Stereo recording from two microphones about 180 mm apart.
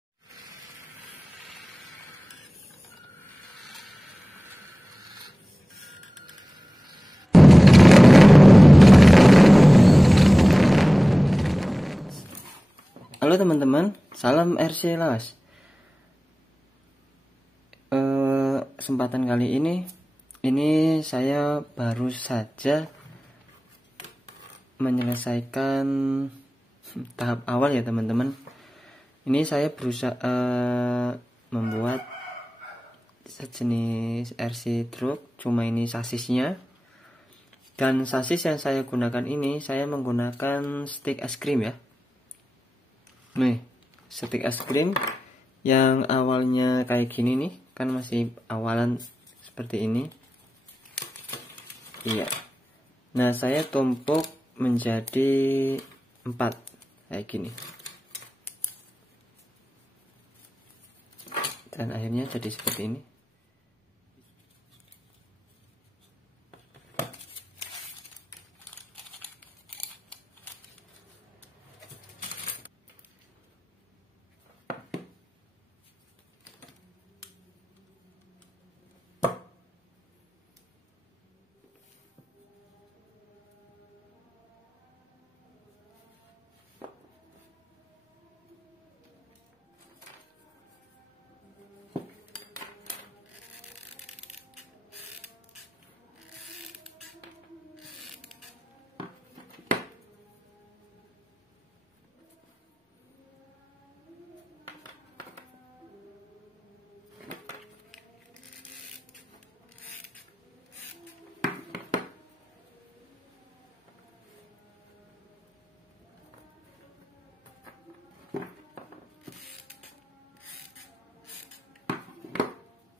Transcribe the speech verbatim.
Halo teman-teman, salam R C Lawas. E, kesempatan kali ini, ini saya baru saja menyelesaikan tahap awal ya teman-teman. Ini saya berusaha e, membuat sejenis R C truk, cuma ini sasisnya. Dan sasis yang saya gunakan ini, saya menggunakan stik es krim ya. Nih, stik es krim yang awalnya kayak gini nih, kan masih awalan seperti ini. Iya. Nah, saya tumpuk menjadi empat kayak gini. Dan akhirnya jadi seperti ini.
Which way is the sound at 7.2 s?
Centre (ahead or behind).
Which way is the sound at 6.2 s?
25° right (ahead or behind).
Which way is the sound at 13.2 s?
10° left (ahead or behind).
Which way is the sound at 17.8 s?
5° right (ahead or behind).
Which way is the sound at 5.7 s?
Centre (ahead or behind).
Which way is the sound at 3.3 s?
Centre (ahead or behind).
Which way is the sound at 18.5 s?
5° left (ahead or behind).